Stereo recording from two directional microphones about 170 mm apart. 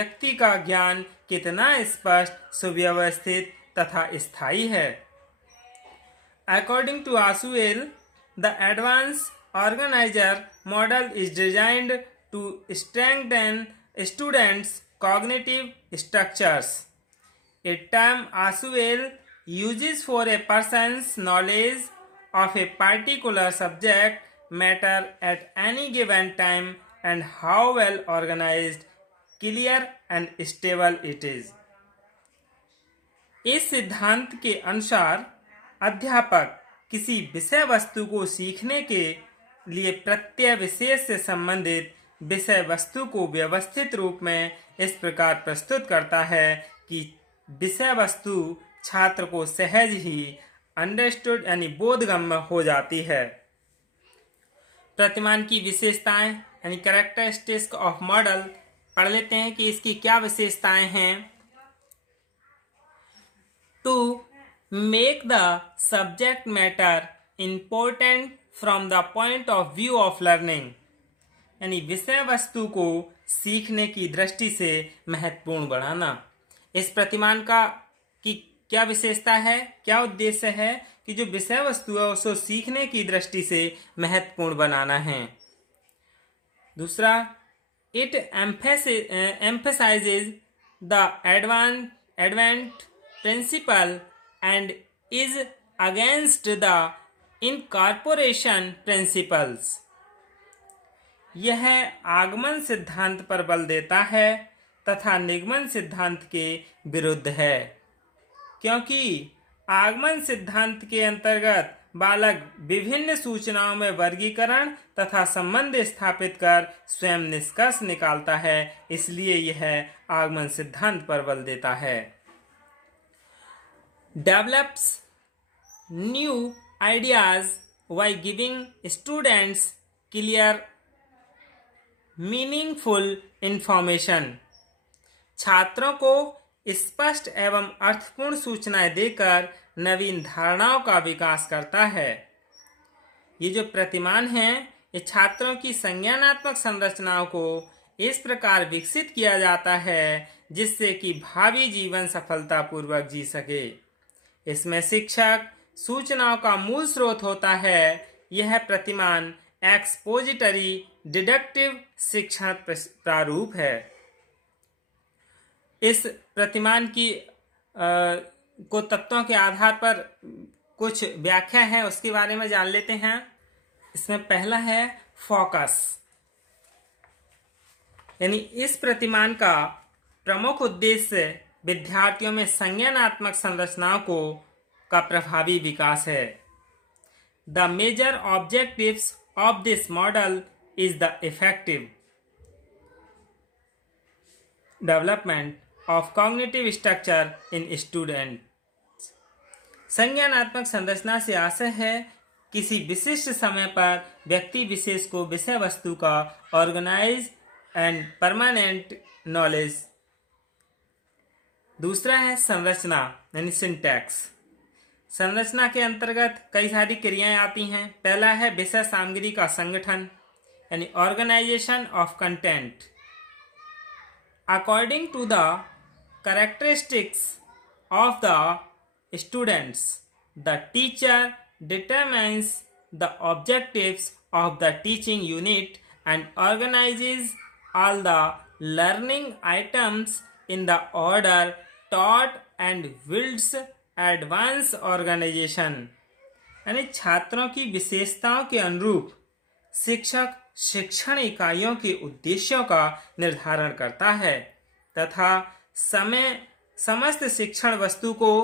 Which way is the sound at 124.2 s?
25° left (ahead or behind).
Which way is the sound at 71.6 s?
30° left (ahead or behind).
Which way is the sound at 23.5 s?
25° left (ahead or behind).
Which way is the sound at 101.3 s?
25° left (ahead or behind).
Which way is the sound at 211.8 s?
25° left (ahead or behind).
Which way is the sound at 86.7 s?
30° left (ahead or behind).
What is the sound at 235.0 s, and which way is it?
Speech, 25° left (ahead or behind).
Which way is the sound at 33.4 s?
25° left (ahead or behind).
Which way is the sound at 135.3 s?
25° left (ahead or behind).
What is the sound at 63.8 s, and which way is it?
A woman's voice, 25° left (ahead or behind).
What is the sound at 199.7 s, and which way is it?
Speech, 25° left (ahead or behind).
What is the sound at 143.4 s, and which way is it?
Speech, 25° left (ahead or behind).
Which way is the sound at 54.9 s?
25° left (ahead or behind).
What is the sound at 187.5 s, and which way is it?
Speech, 25° left (ahead or behind).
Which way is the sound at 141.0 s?
25° left (ahead or behind).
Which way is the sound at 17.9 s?
25° left (ahead or behind).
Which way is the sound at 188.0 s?
25° left (ahead or behind).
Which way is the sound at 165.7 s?
25° left (ahead or behind).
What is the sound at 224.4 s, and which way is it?
Speech, 25° left (ahead or behind).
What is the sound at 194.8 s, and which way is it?
Speech, 25° left (ahead or behind).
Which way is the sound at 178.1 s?
20° left (ahead or behind).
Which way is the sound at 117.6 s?
25° left (ahead or behind).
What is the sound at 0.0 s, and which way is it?
Speech, 25° left (ahead or behind).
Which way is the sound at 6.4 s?
25° left (ahead or behind).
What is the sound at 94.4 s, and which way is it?
Speech, 30° left (ahead or behind).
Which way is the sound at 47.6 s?
25° left (ahead or behind).